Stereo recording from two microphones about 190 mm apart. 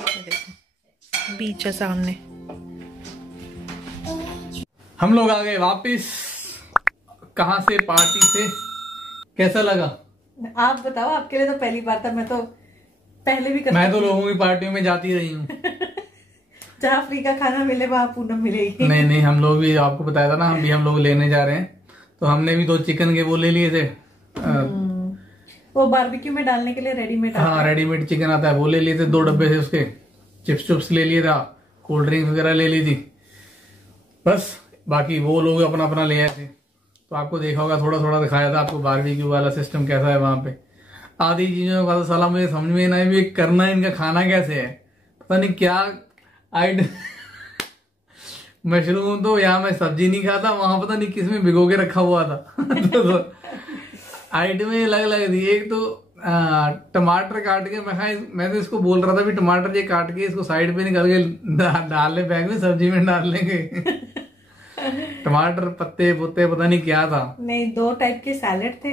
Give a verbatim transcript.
देखो बीच है सामने। हम लोग आ गए वापस कहाँ से, पार्टी से। कैसा लगा आप बताओ? आपके लिए तो पहली बार था, मैं तो पहले भी करती मैं तो लोगों की पार्टियों में जाती रही हूँ। जहाँ फ्री का खाना मिले वहाँ पूनम मिलेगी। नहीं नहीं, हम लोग भी आपको बताया था ना, हम भी हम लोग लेने जा रहे हैं, तो हमने भी दो चिकन के वो ले लिए थे, वो बारबेक्यू में डालने के लिए रेडीमेड। हाँ रेडीमेड चिकन आता है, वो ले लिए थे दो डब्बे से उसके। चिप्स चुप्स ले लिए था, कोल्ड ड्रिंक वगैरह ले ली थी, बस बाकी वो लोग अपना अपना ले आए थे। तो आपको देखा होगा, थोड़ा थोड़ा दिखाया था आपको बारबेक्यू वाला सिस्टम कैसा है वहां पे। आधी चीजों का तो साला मुझे समझ में नहीं भी करना है, इनका खाना कैसे है पता नहीं क्या आइड मशरूम तो यहाँ मैं सब्जी नहीं खाता, वहां पता नहीं किस में भिगो के रखा हुआ था। तो आइटमें अलग अलग थी। एक तो आ, टमाटर काट के मैं खाई, मैं तो इसको बोल रहा था भी टमाटर ये काट के इसको साइड पे निकाल के डाल ले बैग में, सब्जी में डाल लेंगे। टमाटर पत्ते पुत्ते पता नहीं क्या था। नहीं, दो टाइप के सैलेड थे,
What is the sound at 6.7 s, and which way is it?
Bicycle bell, centre (ahead or behind).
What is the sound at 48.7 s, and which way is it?
Speech, 5° right (ahead or behind).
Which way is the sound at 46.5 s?
Centre (ahead or behind).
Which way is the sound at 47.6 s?
Centre (ahead or behind).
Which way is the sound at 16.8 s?
15° left (ahead or behind).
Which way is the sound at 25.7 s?
15° left (ahead or behind).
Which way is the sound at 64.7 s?
15° left (ahead or behind).